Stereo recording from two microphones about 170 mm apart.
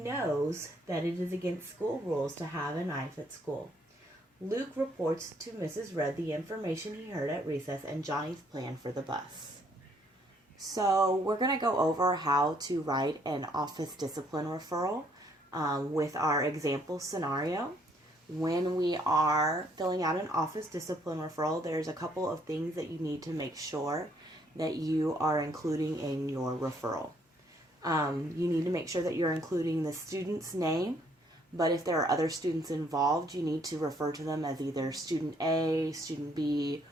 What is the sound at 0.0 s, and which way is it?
Speech, 15° right (ahead or behind).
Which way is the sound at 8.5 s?
25° right (ahead or behind).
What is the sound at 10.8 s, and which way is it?
Speech, 20° right (ahead or behind).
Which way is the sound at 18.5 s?
25° right (ahead or behind).